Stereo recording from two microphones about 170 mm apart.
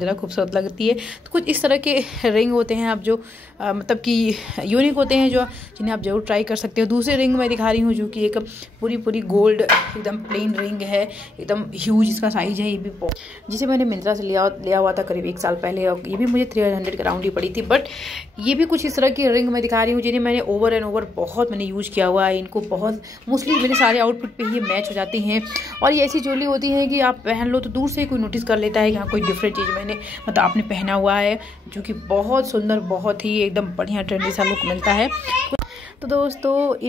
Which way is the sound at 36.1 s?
15° right (ahead or behind).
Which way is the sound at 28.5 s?
Centre (ahead or behind).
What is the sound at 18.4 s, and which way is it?
A woman's voice, 10° right (ahead or behind).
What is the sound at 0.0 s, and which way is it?
Speech, 5° right (ahead or behind).